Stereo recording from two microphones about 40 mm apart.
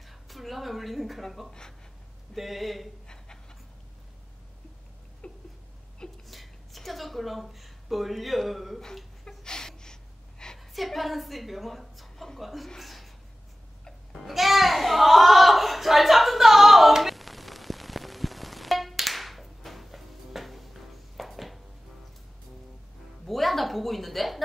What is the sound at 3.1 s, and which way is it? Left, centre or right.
Pant, centre.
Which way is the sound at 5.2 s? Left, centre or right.
Left.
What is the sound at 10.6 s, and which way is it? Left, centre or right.
Speech, centre.